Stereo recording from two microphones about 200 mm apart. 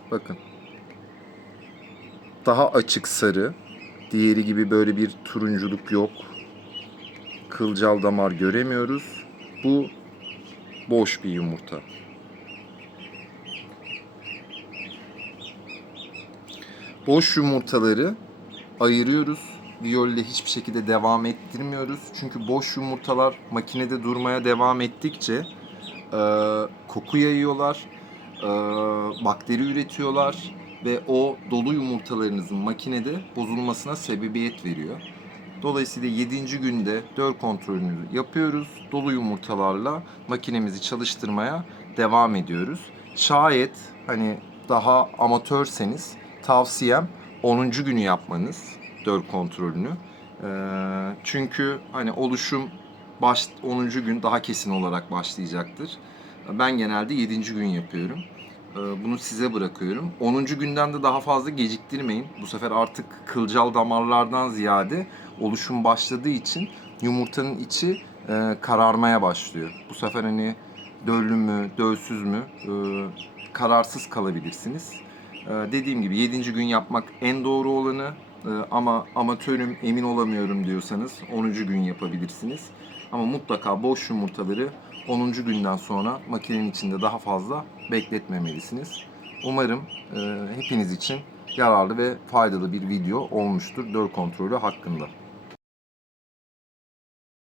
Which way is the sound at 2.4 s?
15° left (ahead or behind).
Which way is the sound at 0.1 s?
25° left (ahead or behind).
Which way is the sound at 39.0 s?
10° right (ahead or behind).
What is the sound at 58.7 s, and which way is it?
Speech, centre (ahead or behind).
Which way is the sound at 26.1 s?
20° right (ahead or behind).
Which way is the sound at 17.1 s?
10° left (ahead or behind).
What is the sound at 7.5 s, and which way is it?
Speech, 15° left (ahead or behind).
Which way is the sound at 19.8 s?
25° left (ahead or behind).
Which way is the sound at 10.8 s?
5° left (ahead or behind).